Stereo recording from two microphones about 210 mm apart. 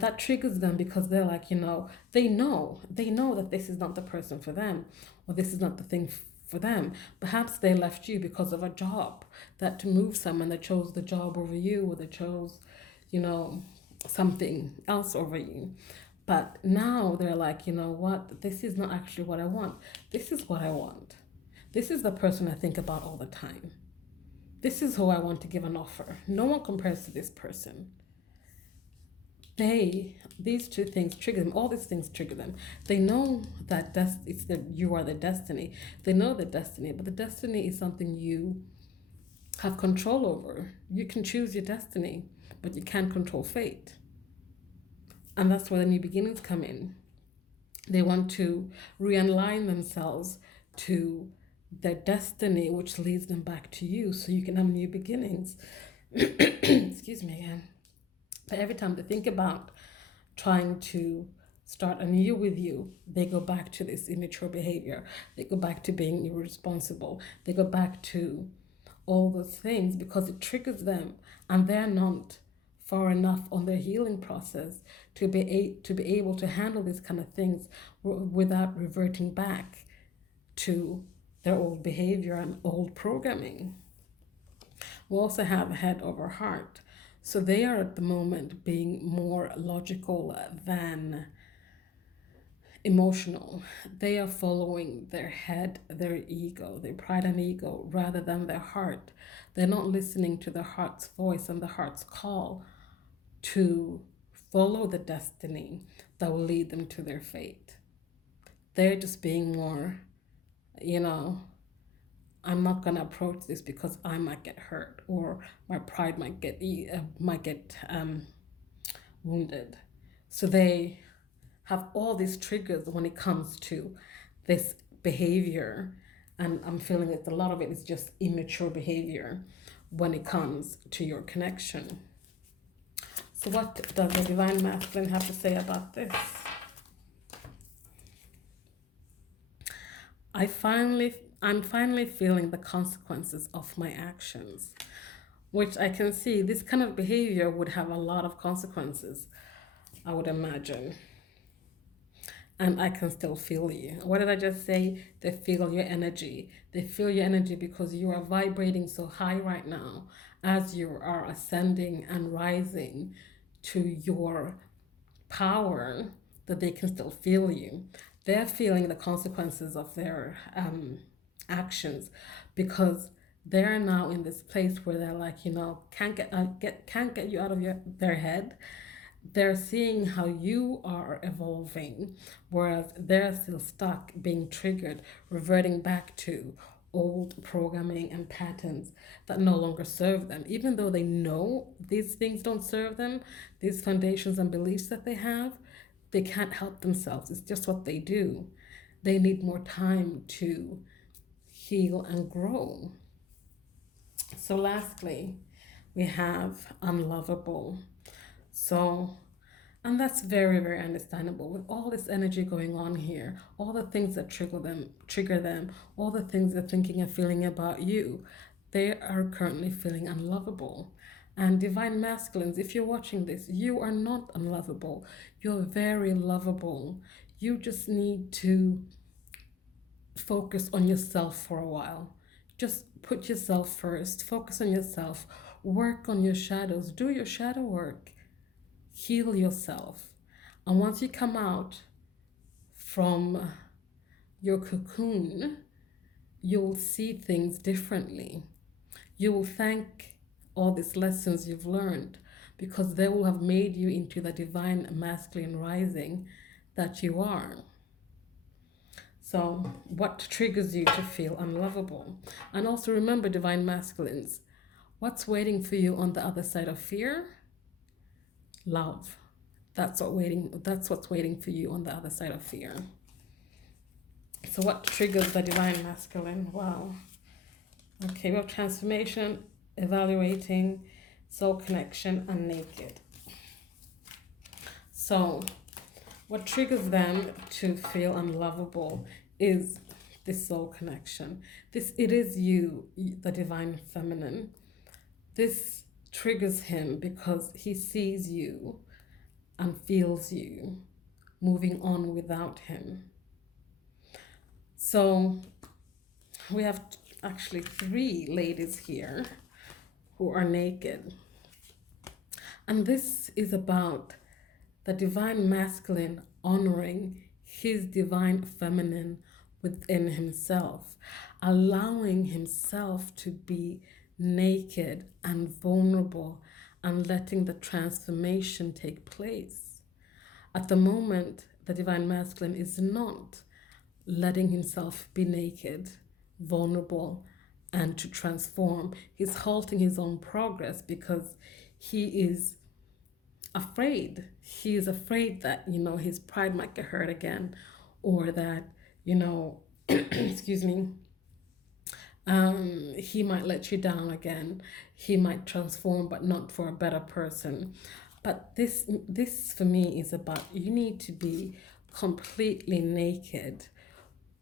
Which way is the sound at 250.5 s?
50° left (ahead or behind).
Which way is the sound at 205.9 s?
50° left (ahead or behind).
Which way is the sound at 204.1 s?
50° left (ahead or behind).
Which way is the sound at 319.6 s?
45° left (ahead or behind).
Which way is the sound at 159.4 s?
50° left (ahead or behind).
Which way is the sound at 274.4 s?
50° left (ahead or behind).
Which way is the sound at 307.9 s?
55° left (ahead or behind).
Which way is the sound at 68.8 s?
50° left (ahead or behind).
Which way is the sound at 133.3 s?
25° left (ahead or behind).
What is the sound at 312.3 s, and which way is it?
A woman's voice, 50° left (ahead or behind).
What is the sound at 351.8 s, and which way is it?
Speech, 50° left (ahead or behind).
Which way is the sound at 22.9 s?
50° left (ahead or behind).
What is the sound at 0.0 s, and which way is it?
Speech, 50° left (ahead or behind).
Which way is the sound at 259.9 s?
50° left (ahead or behind).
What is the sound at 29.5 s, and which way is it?
Speech, 50° left (ahead or behind).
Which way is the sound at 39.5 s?
50° left (ahead or behind).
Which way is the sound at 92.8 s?
50° left (ahead or behind).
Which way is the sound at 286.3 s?
50° left (ahead or behind).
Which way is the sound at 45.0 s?
50° left (ahead or behind).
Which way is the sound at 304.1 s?
50° left (ahead or behind).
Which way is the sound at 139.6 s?
50° left (ahead or behind).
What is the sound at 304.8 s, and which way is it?
A woman's voice, 50° left (ahead or behind).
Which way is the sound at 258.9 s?
50° left (ahead or behind).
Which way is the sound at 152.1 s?
50° left (ahead or behind).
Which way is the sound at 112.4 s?
50° left (ahead or behind).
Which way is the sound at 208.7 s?
50° left (ahead or behind).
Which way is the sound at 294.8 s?
50° left (ahead or behind).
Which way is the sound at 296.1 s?
50° left (ahead or behind).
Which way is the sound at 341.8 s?
50° left (ahead or behind).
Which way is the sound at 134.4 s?
50° left (ahead or behind).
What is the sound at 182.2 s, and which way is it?
Speech, 50° left (ahead or behind).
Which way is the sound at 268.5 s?
50° left (ahead or behind).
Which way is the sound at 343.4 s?
50° left (ahead or behind).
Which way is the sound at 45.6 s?
50° left (ahead or behind).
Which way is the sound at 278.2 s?
50° left (ahead or behind).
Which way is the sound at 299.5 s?
55° left (ahead or behind).